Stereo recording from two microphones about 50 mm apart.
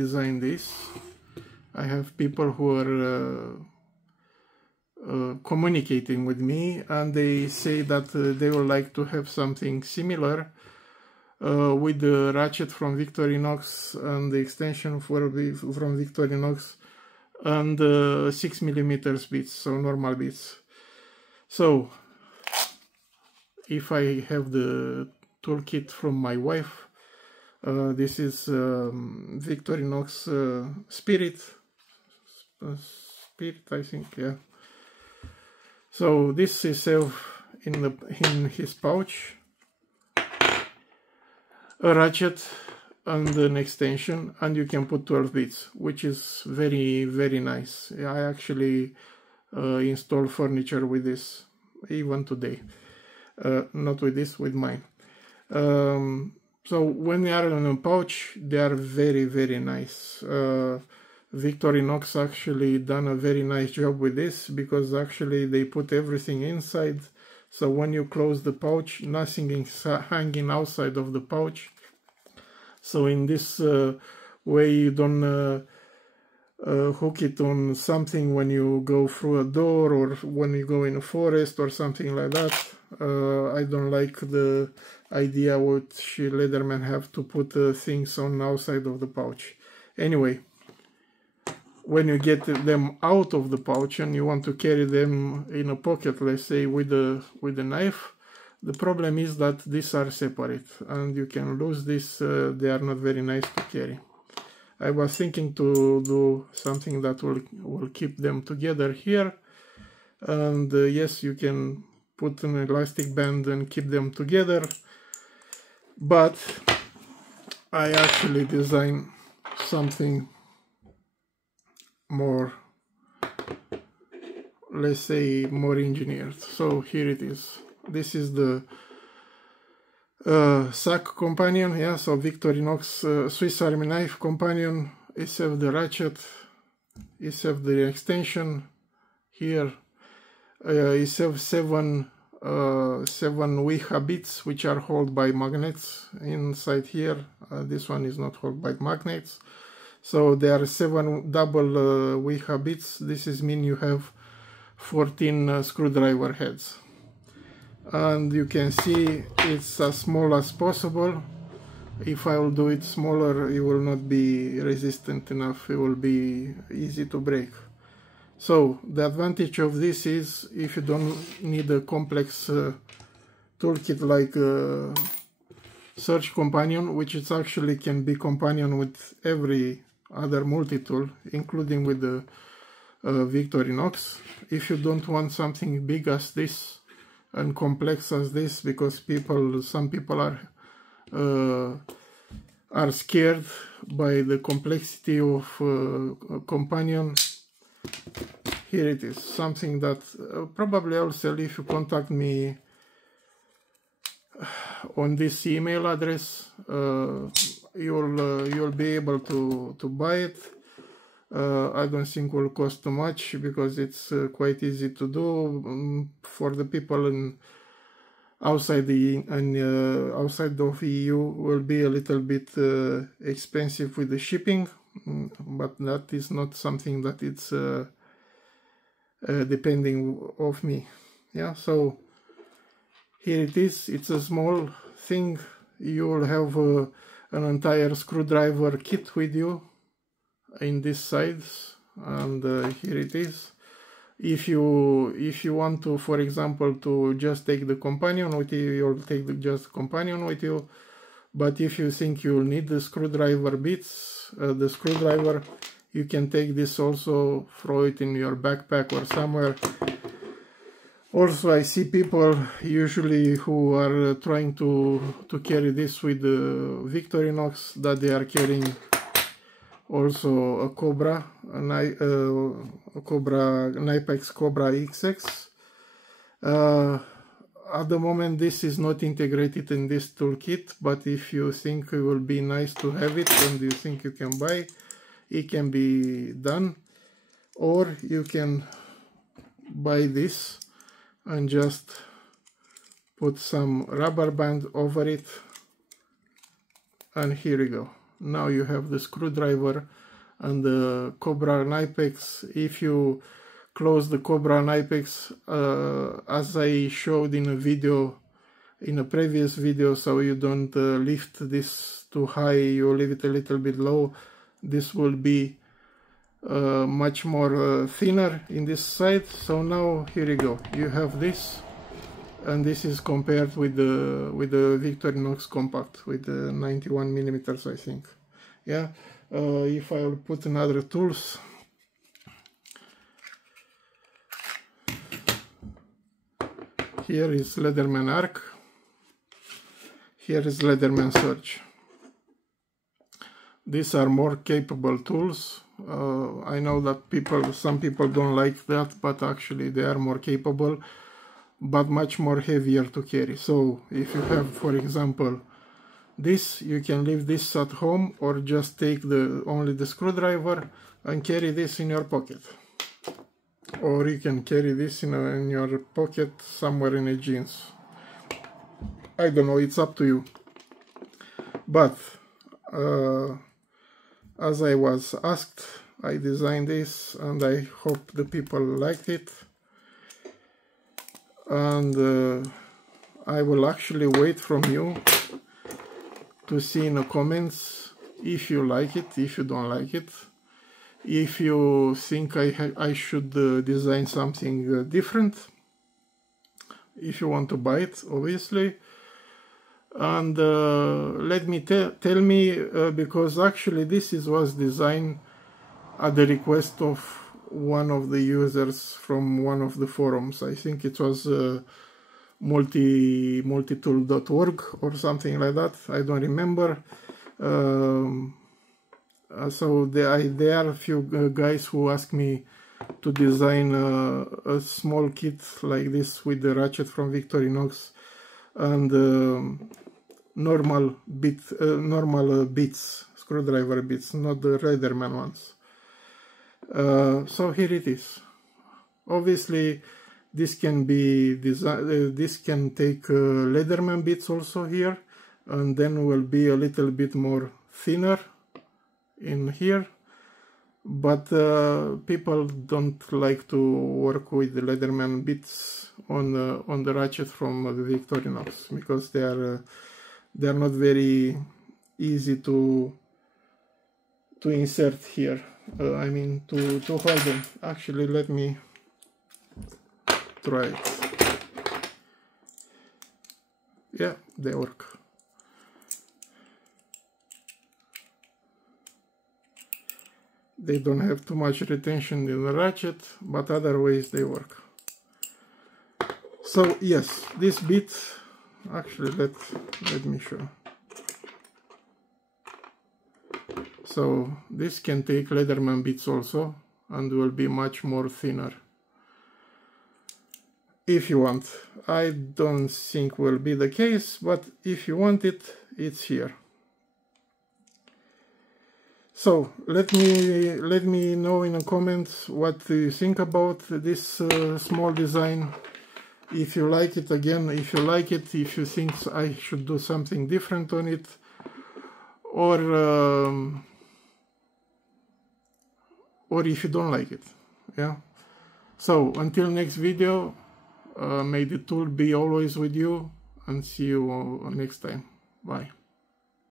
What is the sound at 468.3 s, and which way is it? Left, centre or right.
Speech, left.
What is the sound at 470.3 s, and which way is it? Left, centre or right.
Speech, left.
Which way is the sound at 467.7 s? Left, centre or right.
Centre.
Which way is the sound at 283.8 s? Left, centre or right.
Left.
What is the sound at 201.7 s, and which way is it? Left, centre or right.
Speech, left.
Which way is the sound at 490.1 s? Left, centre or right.
Left.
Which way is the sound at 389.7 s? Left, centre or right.
Left.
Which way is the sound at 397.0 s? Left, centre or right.
Left.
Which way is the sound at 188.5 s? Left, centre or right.
Left.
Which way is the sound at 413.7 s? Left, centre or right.
Left.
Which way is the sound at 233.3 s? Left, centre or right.
Left.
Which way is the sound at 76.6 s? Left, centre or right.
Left.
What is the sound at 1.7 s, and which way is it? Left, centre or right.
Speech, left.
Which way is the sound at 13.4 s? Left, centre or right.
Left.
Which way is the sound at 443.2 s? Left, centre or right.
Left.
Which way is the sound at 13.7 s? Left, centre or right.
Left.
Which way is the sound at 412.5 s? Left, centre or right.
Left.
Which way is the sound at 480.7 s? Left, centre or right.
Left.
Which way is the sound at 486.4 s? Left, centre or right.
Left.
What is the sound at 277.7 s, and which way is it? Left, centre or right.
Speech, left.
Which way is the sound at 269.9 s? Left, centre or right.
Left.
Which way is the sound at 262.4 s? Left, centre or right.
Left.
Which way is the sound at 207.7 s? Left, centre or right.
Left.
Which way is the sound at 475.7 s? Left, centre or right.
Left.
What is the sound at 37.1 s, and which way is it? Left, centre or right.
Speech, left.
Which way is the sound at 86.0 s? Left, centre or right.
Left.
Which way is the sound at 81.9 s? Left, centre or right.
Left.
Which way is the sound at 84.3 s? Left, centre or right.
Left.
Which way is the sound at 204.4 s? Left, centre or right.
Left.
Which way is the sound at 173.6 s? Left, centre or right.
Left.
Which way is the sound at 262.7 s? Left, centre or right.
Centre.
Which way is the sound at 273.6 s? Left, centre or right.
Left.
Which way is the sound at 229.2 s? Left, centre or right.
Left.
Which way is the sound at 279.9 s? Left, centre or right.
Left.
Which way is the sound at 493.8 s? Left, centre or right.
Left.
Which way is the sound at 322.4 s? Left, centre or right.
Left.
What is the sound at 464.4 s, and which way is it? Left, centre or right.
Speech, right.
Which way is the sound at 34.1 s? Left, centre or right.
Left.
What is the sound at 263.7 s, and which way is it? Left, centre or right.
Speech, left.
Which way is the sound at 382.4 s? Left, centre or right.
Left.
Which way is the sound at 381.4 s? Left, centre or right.
Left.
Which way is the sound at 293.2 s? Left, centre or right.
Left.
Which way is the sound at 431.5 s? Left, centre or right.
Left.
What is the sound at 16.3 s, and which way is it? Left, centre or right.
Speech, left.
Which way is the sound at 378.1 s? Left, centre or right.
Left.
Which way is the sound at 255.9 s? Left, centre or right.
Left.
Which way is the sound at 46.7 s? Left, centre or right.
Left.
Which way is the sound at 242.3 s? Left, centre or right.
Left.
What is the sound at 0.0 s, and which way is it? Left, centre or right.
Speech, left.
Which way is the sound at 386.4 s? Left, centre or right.
Left.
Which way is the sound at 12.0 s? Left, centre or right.
Left.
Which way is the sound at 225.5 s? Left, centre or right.
Left.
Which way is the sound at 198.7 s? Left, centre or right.
Left.